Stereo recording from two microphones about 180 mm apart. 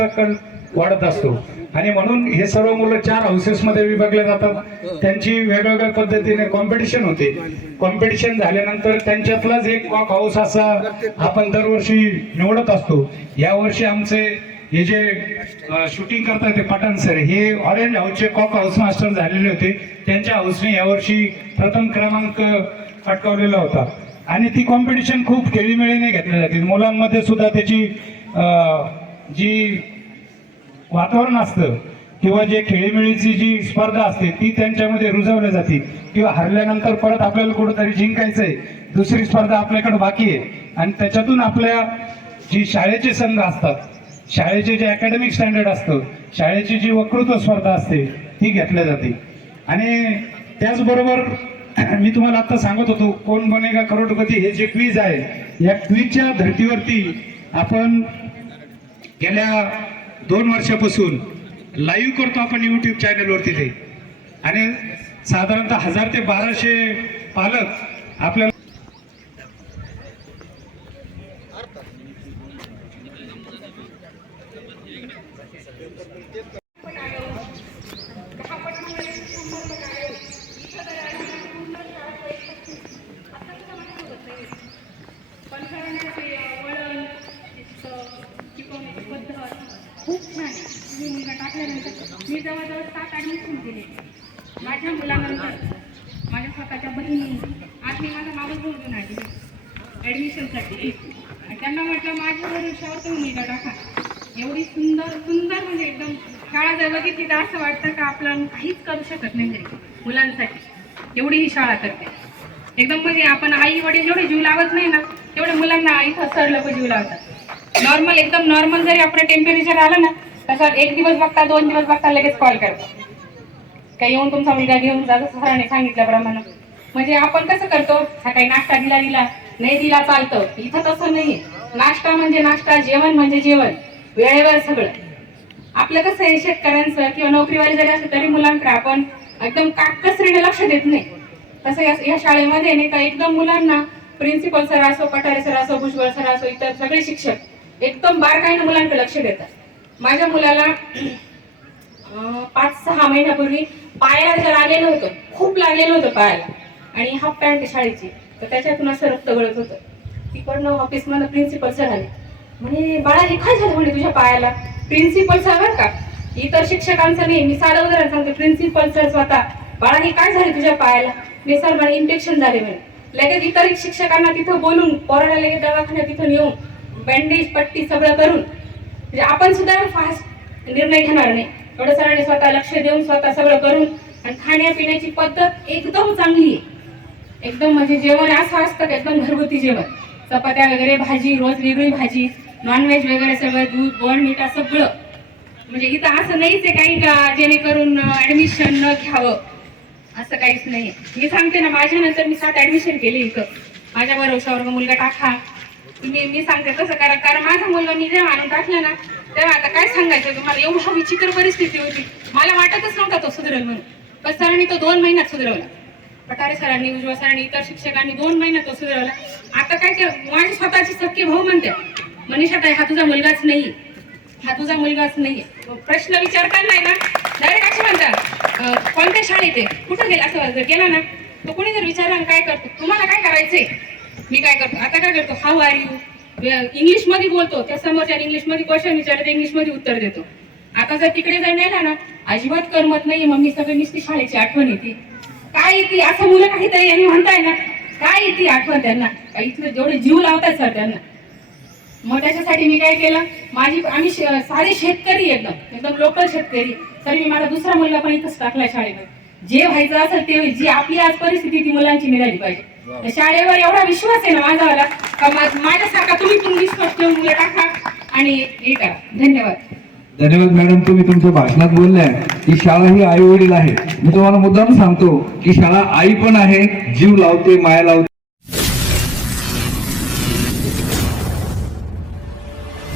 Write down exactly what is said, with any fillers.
वाढत असतो आणि म्हणून हे सर्व मुलं चार हाऊसेस मध्ये विभागले जातात. त्यांची वेगवेगळ्या पद्धतीने कॉम्पिटिशन होते. कॉम्पिटिशन झाल्यानंतर त्यांच्यातलाच एक कॉक हाऊस असा आपण दरवर्षी निवडत असतो. यावर्षी आमचे हे जे शूटिंग करतात ते पठाण सर हे ऑरेंज हाऊसचे कॉक हाऊस मास्टर झालेले होते. त्यांच्या हाऊसने यावर्षी प्रथम क्रमांक पटकावलेला होता आणि ती कॉम्पिटिशन खूप खेळीमेळीने घेतली जाते. मुलांमध्ये सुद्धा त्याची जी वातावरण असतं किंवा जे खेळीमेळीची जी स्पर्धा असते ती त्यांच्यामध्ये रुजवली जाते किंवा हरल्यानंतर परत आपल्याला कुठंतरी जिंकायचं आहे, दुसरी स्पर्धा आपल्याकडे बाकी आहे आणि त्याच्यातून आपल्या जी शाळेचे संघ असतात, शाळेचे जे अकॅडमिक स्टँडर्ड असतं, शाळेची जी वक्तृत्व स्पर्धा असते ती घेतल्या जाते. आणि त्याचबरोबर मी तुम्हाला आता सांगत होतो कोण बनेगा करोडपती हे जे क्विज आहे या क्विजच्या धर्तीवरती आपण गेल्या दोन वर्षापासून लाईव्ह करतो आपण यूट्यूब चॅनलवरती ते आणि साधारणतः हजार ते बाराशे पालक आपल्याला खूप छान मी मुलगा टाकल्यानंतर मी जवळजवळ सात ॲडमिशन केले माझ्या मुलानंतर. माझ्या स्वतःच्या बहिणी आज मी माझा मावस भाऊ घेऊन आली ॲडमिशनसाठी आणि त्यांना म्हटलं माझ्या भरोशावर तुम्ही मुलगा टाका. एवढी सुंदर सुंदर म्हणजे एकदम शाळा जर बघितली तर असं वाटतं का आपलं काहीच करू शकत नाही घरी मुलांसाठी एवढी ही शाळा करते. एकदम म्हणजे आपण आई वडील जेवढे जीव लावत नाही ना तेवढे मुलांना इथं सर लोक जीव लावतात. नॉर्मल एकदम नॉर्मल जरी आपलं टेम्परेचर आलं ना तसं एक दिवस बघता दोन दिवस बघता लगेच कॉल करतो काही येऊन तुमचा मुलगा घेऊन जा सरांनी सांगितल्याप्रमाणे. म्हणजे आपण कसं करतो सकाळी नाश्ता दिला दिला नाही दिला चालतं. इथं तसं नाही. नाश्ता म्हणजे नाश्ता, जेवण म्हणजे जेवण, वेळेवर सगळं. आपलं कसं आहे शेतकऱ्यांचं किंवा नोकरीवाले जरी असलं तरी मुलांकडे आपण एकदम काटकसरीने लक्ष देत नाही. तसं या शाळेमध्ये नाही का एकदम मुलांना प्रिन्सिपल सर असो, पठारे सर असो, भुजबळ सर असो, इतर सगळे शिक्षक एकदम बारकाईने मुलांकडे लक्ष देतात. माझ्या मुलाला पाच सहा महिन्यापूर्वी पायाला जर लागलेलं होतं, खूप लागलेलं होतं पायाला आणि हाफ पॅन्ट शाळेची तर त्याच्यातून असं रक्त गळत होतं. तिकडनं ऑफिसमध्ये प्रिन्सिपल सर आले म्हणे बाळा हे काय झालं म्हणे तुझ्या पायाला. प्रिन्सिपल सर बरं का, इतर शिक्षकांचं नाही, मी साधं उदाहरण सांगते. प्रिन्सिपल सर स्वतः बाळा हे काय झाले तुझ्या पायाला. मी सर मला इन्फेक्शन झाले म्हणे. लगेच इतर शिक्षकांना तिथं बोलून पोराला लगेच दवाखान्यात तिथून येऊन बँडेज पट्टी सगळं करून म्हणजे आपण सुद्धा फास्ट निर्णय घेणार नाही. एवढं सरांनी स्वतः लक्ष देऊन स्वतः सगळं करून आणि खाण्यापिण्याची पद्धत एकदम चांगली आहे. एकदम म्हणजे जेवण असं असतं की एकदम घरगुती जेवण, चपात्या वगैरे, भाजी रोज वेगळी भाजी, नॉनव्हेज वगैरे सगळं, दूध गोड मीठा सगळं. म्हणजे इथं असं नाहीच आहे काही का जेणेकरून ऍडमिशन न घ्यावं असं काहीच नाही. मी सांगते ना माझ्या नंतर मी सात ऍडमिशन केले इथं. माझ्या भरोशावर मुलगा टाका मी मी सांगते तसं करा. कारण माझा मुलगा मी जेव्हा आणून टाकला ना तेव्हा आता काय सांगायचं तुम्हाला एवढा विचित्र परिस्थिती होती. मला वाटतच नव्हता तो सुधरेल म्हणून. पण सरांनी तो दोन महिन्यात सुधरवला. पठारे सरांनी, उज्ज्वल सरांनी, इतर शिक्षकांनी दोन महिन्यात तो सुधरवला. आता काय ते माझी स्वतःची सख्खे भाऊ म्हणते मनीषा ताई हा तुझा मुलगाच नाही, हा तुझा मुलगाच नाही. प्रश्न विचारताना ना डायरेक्ट असे म्हणतात कोणत्या शाळेत आहे, कुठं गेला, असं जर गेला ना तो कोणी जर विचारला काय करतो, तुम्हाला काय करायचंय, मी काय करतो, आता काय करतो, हाऊ आर यू, इंग्लिश मध्ये बोलतो. त्या समोरच्या इंग्लिश मध्ये क्वेश्चन विचारले तर इंग्लिश मध्ये उत्तर देतो. आता जर तिकडे जाऊन यायला ना अजिबात करमत नाही. मम्मी सगळी नुसती शाळेची आठवण येते. काय येते असं मुलं काहीतरी यांनी म्हणताय ना, काय येते आठवण त्यांना, इथलं जेवढे जीव लावताय सर त्यांना. मग त्याच्यासाठी मी काय केलं, माझी आम्ही सारे शेतकरी एकदम एकदम लोकल शेतकरी. तरी मी माझा दुसरा मुलगा पण इथंच टाकलाय शाळेमध्ये. जे व्हायचं असेल ते होईल. जी आपली आज परिस्थिती ती मुलांची मिळाली पाहिजे. शाळेवर एवढा विश्वास आहे ना माझावाला का माझ्यासारखा तुम्ही पण विश्वास ठेवून मुलं टाका आणि हे करा. धन्यवाद. धन्यवाद मॅडम. तुम्ही तुमच्या भाषणात बोलल्या की शाळा ही आई वडील आहे. मी तुम्हाला मुद्दाम सांगतो की शाळा आई पण आहे, जीव लावते, माया लावते.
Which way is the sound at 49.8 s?
90° left.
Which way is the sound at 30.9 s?
35° left (ahead or behind).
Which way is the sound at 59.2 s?
65° left (ahead or behind).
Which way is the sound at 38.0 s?
55° left (ahead or behind).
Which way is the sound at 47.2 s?
35° left (ahead or behind).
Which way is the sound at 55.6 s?
90° left.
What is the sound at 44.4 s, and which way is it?
A man's voice, 60° left (ahead or behind).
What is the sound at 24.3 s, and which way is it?
A man's voice, 30° left (ahead or behind).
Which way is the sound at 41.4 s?
65° left (ahead or behind).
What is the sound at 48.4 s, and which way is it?
A man's voice, 80° left.